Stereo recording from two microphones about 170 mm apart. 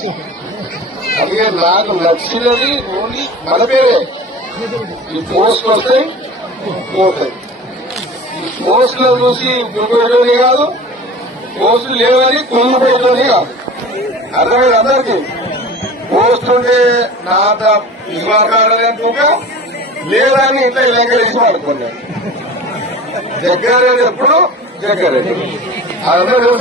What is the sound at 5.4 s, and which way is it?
A man's voice, 35° right (ahead or behind).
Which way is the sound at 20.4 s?
40° right (ahead or behind).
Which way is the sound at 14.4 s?
40° right (ahead or behind).